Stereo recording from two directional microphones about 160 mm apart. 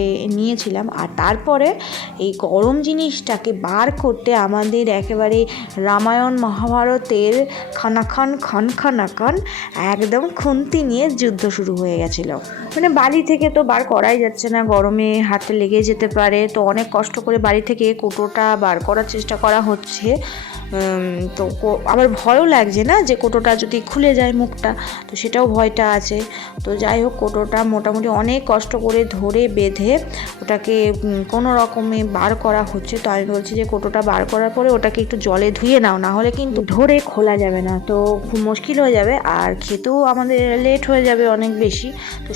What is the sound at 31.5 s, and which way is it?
Speech, 40° left (ahead or behind).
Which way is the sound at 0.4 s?
35° left (ahead or behind).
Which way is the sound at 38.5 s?
30° left (ahead or behind).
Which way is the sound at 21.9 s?
45° left (ahead or behind).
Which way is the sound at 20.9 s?
5° left (ahead or behind).